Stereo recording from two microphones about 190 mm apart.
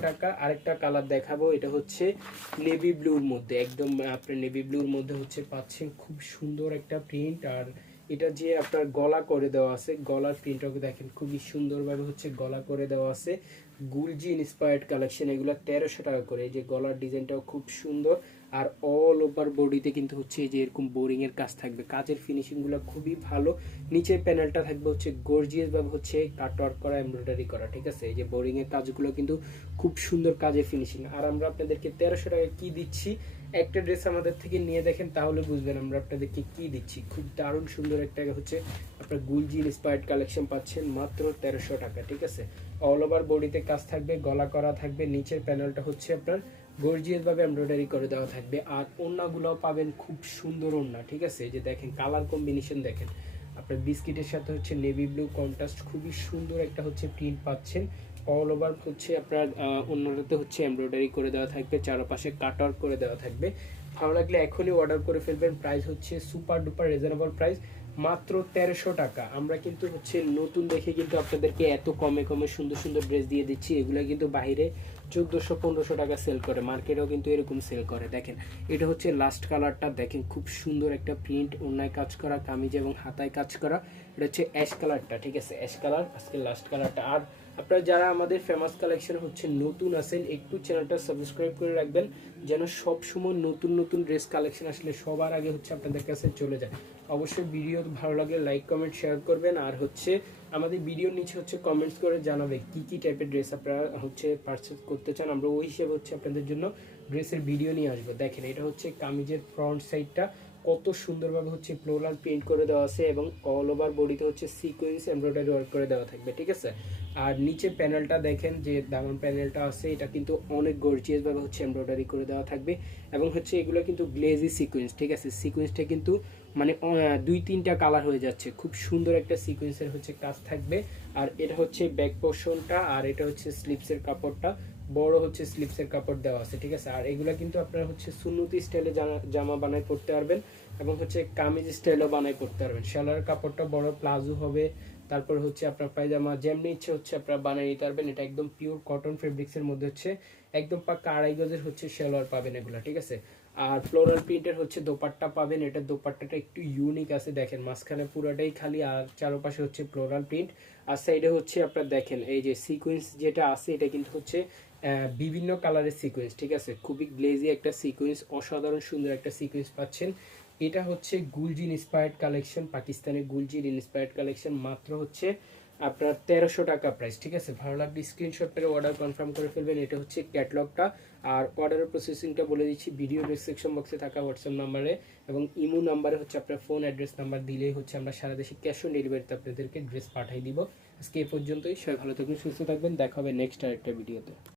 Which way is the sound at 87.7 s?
50° left (ahead or behind).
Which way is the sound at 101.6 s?
45° left (ahead or behind).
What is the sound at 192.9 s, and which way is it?
Speech, 30° left (ahead or behind).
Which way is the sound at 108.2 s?
45° left (ahead or behind).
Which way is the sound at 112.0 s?
40° left (ahead or behind).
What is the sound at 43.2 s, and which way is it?
Speech, 45° left (ahead or behind).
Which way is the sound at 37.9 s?
50° left (ahead or behind).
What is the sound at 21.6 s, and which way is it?
Speech, 50° left (ahead or behind).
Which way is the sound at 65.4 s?
50° left (ahead or behind).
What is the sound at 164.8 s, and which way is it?
Speech, 50° left (ahead or behind).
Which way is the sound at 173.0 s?
45° left (ahead or behind).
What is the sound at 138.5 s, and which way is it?
Speech, 40° left (ahead or behind).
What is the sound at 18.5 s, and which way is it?
Speech, 50° left (ahead or behind).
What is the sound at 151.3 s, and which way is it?
Speech, 50° left (ahead or behind).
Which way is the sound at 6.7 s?
50° left (ahead or behind).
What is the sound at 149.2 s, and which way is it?
Speech, 50° left (ahead or behind).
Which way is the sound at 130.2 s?
50° left (ahead or behind).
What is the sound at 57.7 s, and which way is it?
Speech, 45° left (ahead or behind).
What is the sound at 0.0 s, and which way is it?
Speech, 50° left (ahead or behind).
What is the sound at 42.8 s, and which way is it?
Speech, 45° left (ahead or behind).